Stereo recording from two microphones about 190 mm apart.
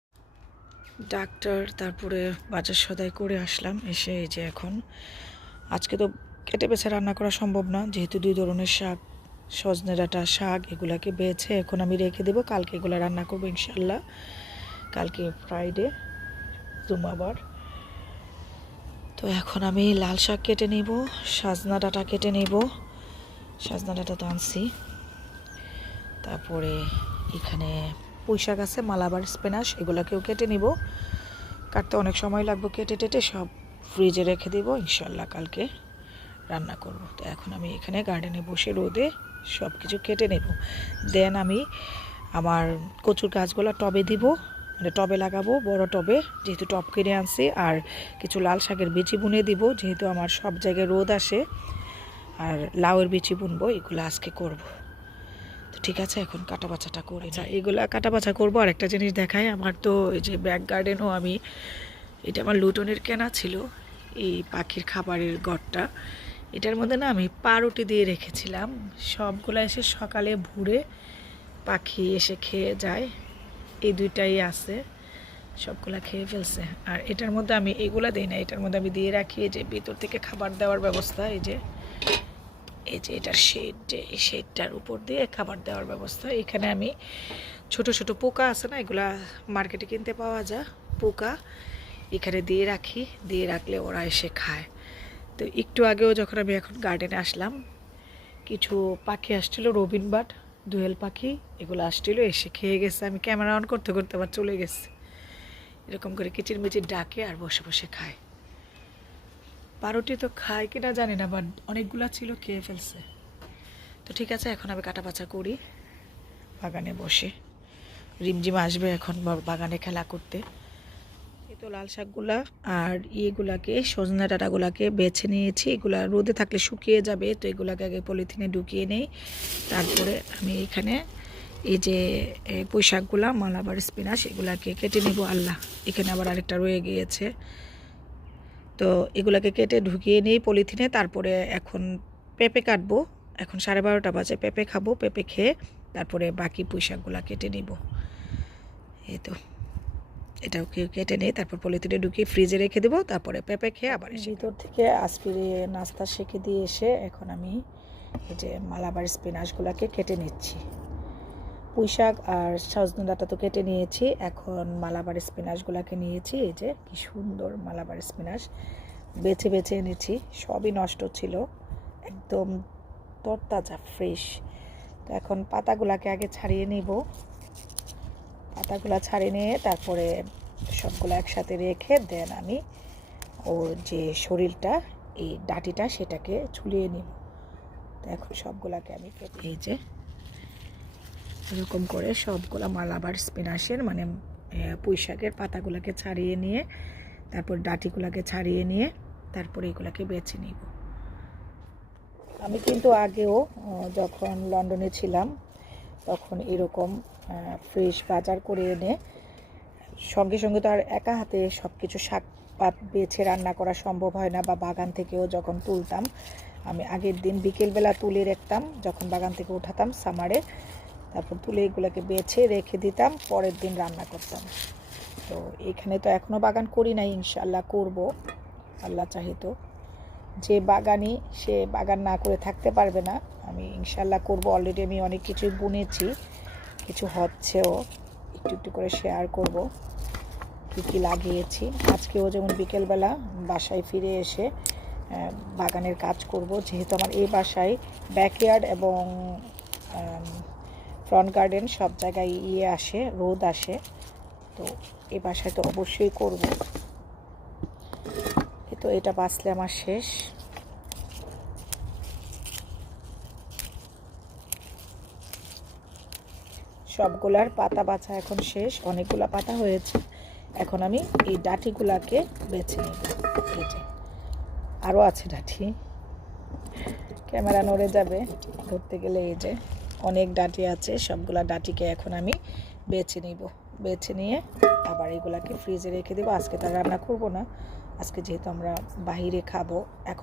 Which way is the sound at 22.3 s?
Centre (ahead or behind).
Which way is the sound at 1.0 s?
Centre (ahead or behind).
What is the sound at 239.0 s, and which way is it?
Speech, 10° right (ahead or behind).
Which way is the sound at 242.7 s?
15° right (ahead or behind).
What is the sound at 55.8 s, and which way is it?
Speech, centre (ahead or behind).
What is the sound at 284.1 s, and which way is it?
Speech, 60° right (ahead or behind).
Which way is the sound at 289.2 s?
55° right (ahead or behind).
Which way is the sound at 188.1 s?
5° right (ahead or behind).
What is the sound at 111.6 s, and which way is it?
Speech, 30° left (ahead or behind).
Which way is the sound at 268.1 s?
10° right (ahead or behind).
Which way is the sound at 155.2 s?
20° right (ahead or behind).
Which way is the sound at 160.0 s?
35° left (ahead or behind).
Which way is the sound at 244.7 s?
15° right (ahead or behind).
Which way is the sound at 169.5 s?
15° right (ahead or behind).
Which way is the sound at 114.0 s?
Centre (ahead or behind).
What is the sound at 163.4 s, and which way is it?
A woman's voice, 15° right (ahead or behind).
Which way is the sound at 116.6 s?
5° right (ahead or behind).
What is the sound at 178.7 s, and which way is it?
Speech, 5° right (ahead or behind).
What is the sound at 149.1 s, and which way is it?
Speech, centre (ahead or behind).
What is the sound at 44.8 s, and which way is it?
Speech, 5° right (ahead or behind).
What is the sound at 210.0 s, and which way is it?
Speech, 10° right (ahead or behind).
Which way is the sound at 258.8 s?
15° right (ahead or behind).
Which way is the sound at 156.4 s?
20° right (ahead or behind).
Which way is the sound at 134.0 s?
10° right (ahead or behind).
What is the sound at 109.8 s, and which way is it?
Speech, 5° left (ahead or behind).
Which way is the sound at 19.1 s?
Centre (ahead or behind).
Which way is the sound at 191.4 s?
20° right (ahead or behind).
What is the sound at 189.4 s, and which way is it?
Speech, 20° right (ahead or behind).